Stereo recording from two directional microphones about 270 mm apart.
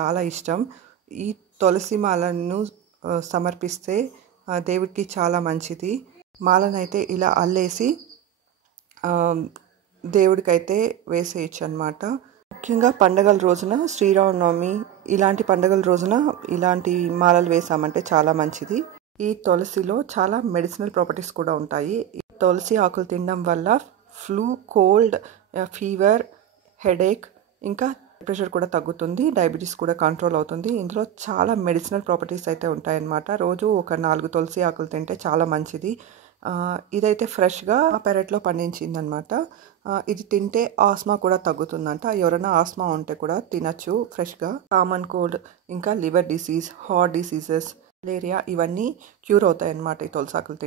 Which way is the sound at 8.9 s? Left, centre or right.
Right.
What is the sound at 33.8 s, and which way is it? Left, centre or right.
Speech, right.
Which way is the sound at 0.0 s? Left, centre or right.
Right.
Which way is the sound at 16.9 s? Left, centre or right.
Right.